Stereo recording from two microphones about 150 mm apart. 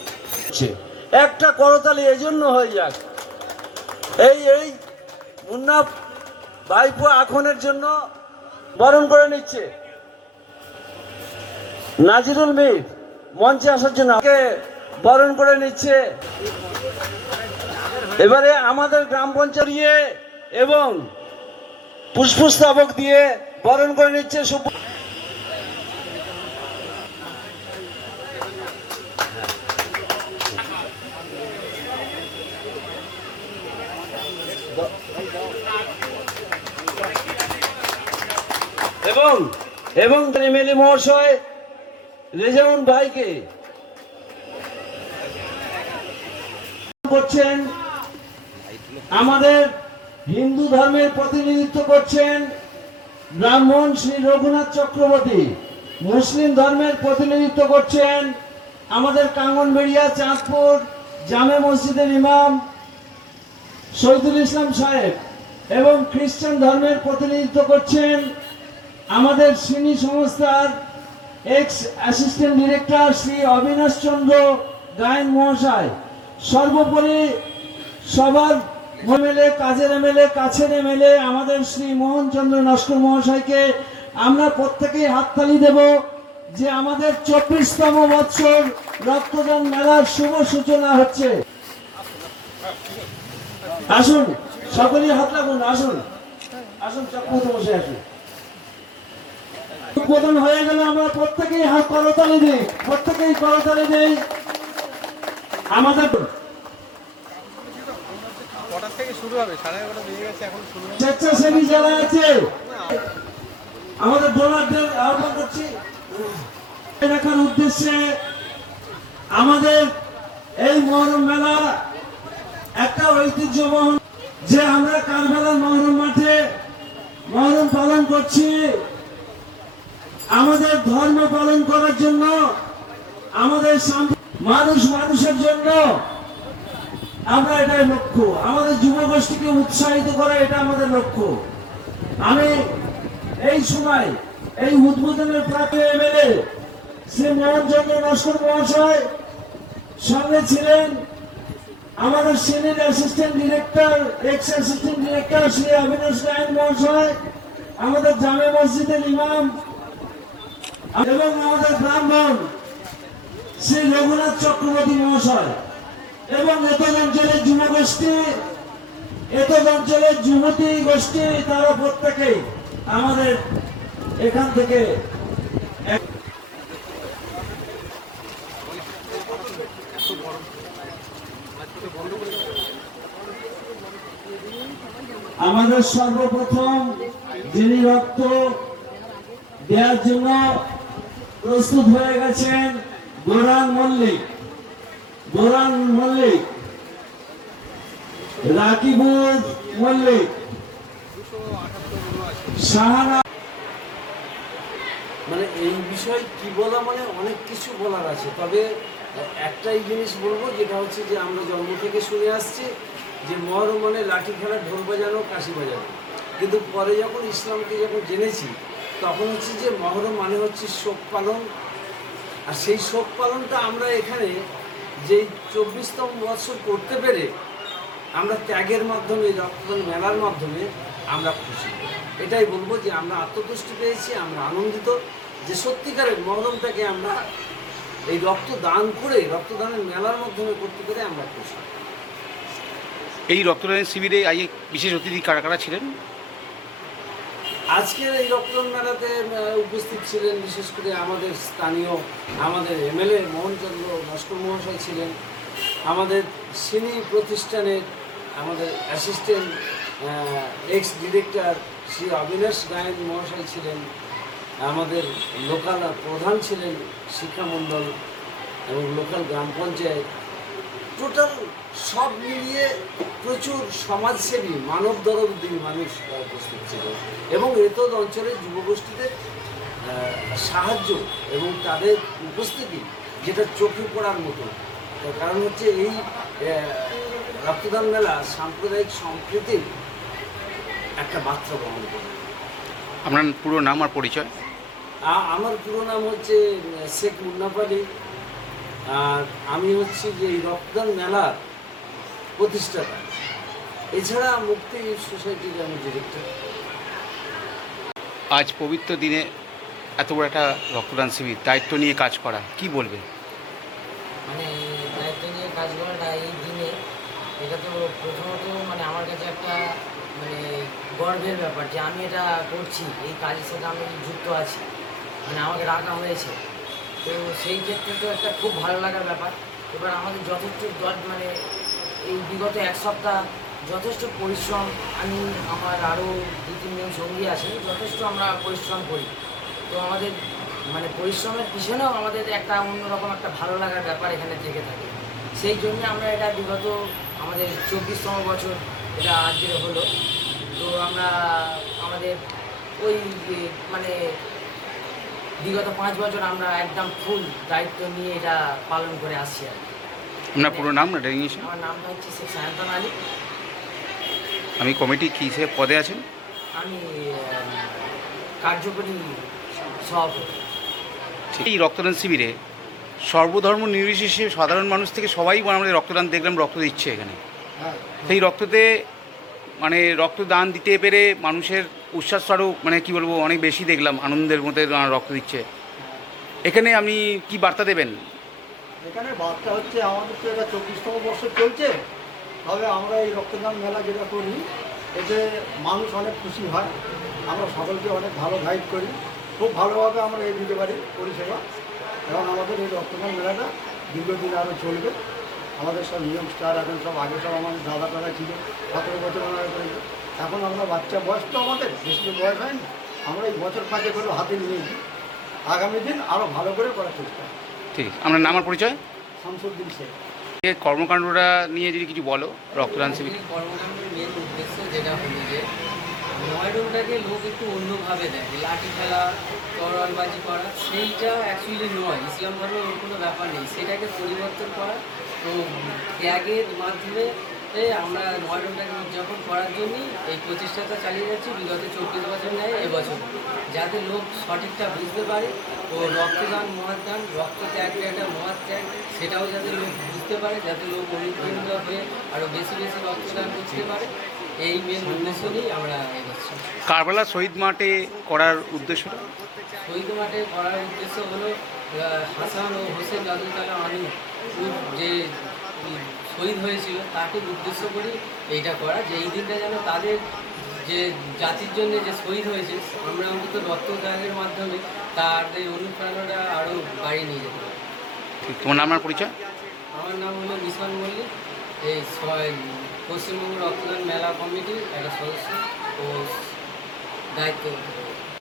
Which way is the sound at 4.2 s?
40° left (ahead or behind).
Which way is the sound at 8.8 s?
15° left (ahead or behind).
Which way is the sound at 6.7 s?
20° left (ahead or behind).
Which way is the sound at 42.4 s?
65° left (ahead or behind).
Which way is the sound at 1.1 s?
35° left (ahead or behind).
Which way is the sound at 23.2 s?
Centre (ahead or behind).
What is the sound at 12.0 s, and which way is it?
A man's voice, 15° left (ahead or behind).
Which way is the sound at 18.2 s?
15° left (ahead or behind).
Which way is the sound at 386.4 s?
10° right (ahead or behind).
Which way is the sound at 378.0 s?
10° right (ahead or behind).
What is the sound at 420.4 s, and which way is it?
Speech, centre (ahead or behind).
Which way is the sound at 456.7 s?
15° right (ahead or behind).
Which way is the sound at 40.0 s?
60° left (ahead or behind).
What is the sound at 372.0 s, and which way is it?
A man's voice, 5° right (ahead or behind).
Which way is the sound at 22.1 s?
5° left (ahead or behind).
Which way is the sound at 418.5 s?
10° right (ahead or behind).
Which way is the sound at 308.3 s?
5° right (ahead or behind).